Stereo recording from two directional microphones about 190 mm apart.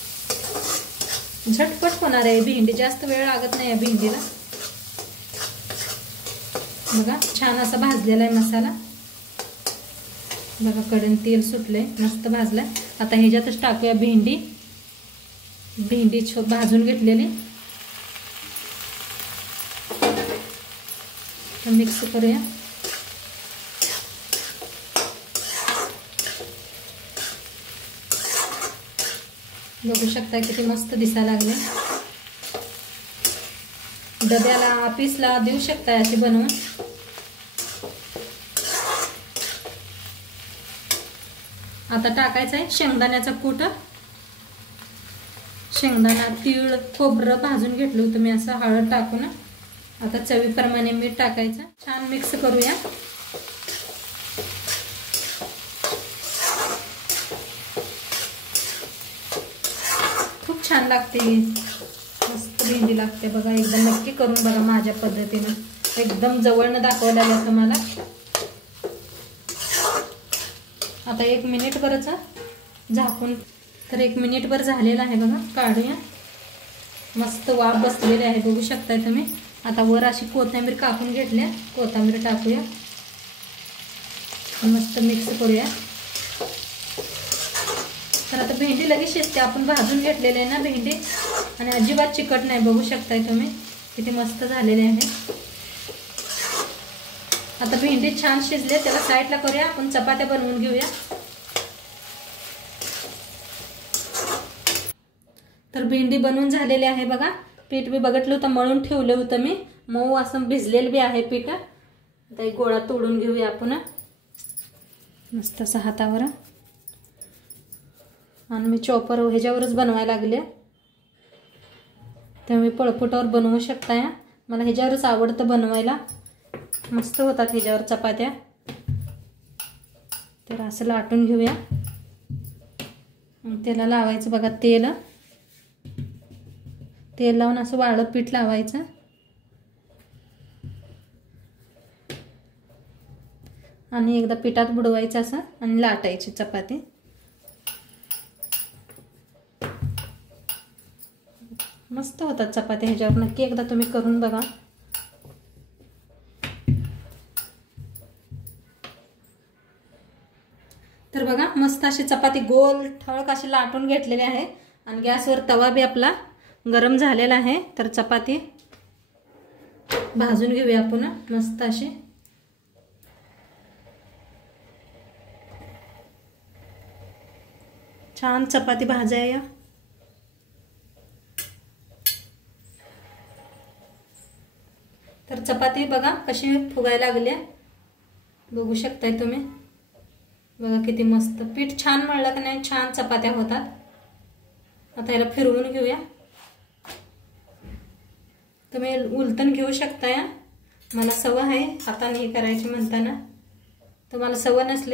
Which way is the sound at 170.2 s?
45° right (ahead or behind).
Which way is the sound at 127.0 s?
15° right (ahead or behind).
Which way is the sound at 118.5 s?
20° right (ahead or behind).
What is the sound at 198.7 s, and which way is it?
A woman's voice, 65° left (ahead or behind).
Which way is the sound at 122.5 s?
25° right (ahead or behind).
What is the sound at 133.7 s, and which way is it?
A woman's voice, 50° right (ahead or behind).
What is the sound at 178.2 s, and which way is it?
A woman's voice, 35° right (ahead or behind).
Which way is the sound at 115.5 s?
45° right (ahead or behind).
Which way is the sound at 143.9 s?
35° right (ahead or behind).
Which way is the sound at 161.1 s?
55° right (ahead or behind).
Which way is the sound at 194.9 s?
70° left (ahead or behind).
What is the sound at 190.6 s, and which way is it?
A woman's voice, 60° left (ahead or behind).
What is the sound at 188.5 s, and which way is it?
A woman's voice, 65° left (ahead or behind).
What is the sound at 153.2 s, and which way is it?
A woman's voice, 20° right (ahead or behind).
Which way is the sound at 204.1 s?
70° left (ahead or behind).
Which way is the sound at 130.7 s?
35° right (ahead or behind).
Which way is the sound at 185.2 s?
55° left (ahead or behind).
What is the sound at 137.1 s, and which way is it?
A woman's voice, 35° right (ahead or behind).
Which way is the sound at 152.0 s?
30° right (ahead or behind).